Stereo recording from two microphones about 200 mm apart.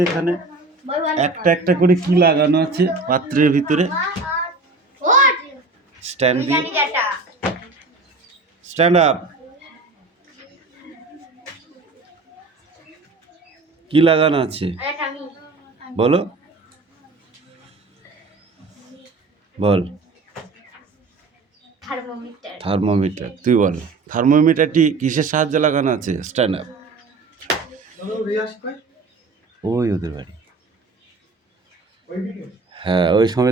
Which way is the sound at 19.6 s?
30° right (ahead or behind).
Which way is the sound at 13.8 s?
25° right (ahead or behind).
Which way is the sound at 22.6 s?
30° right (ahead or behind).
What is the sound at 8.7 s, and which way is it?
Speech, 35° right (ahead or behind).